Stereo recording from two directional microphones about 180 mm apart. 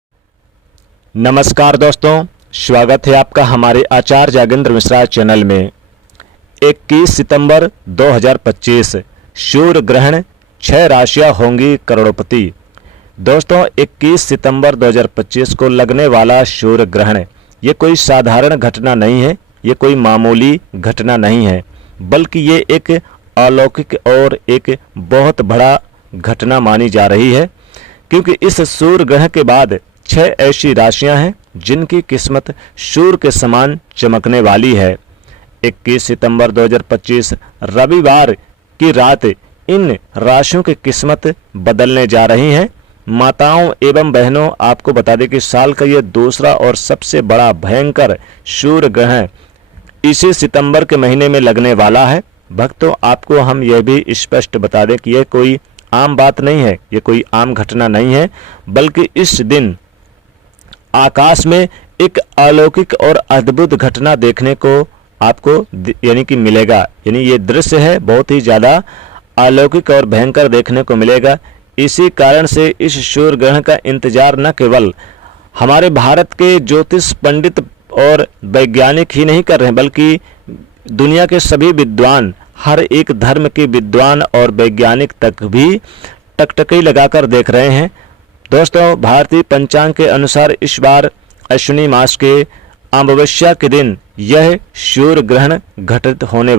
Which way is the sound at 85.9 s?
30° right (ahead or behind).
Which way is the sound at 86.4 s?
40° right (ahead or behind).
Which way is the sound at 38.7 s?
40° right (ahead or behind).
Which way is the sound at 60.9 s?
45° right (ahead or behind).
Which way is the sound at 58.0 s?
40° right (ahead or behind).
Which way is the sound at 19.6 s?
40° right (ahead or behind).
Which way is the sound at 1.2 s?
35° right (ahead or behind).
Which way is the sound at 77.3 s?
40° right (ahead or behind).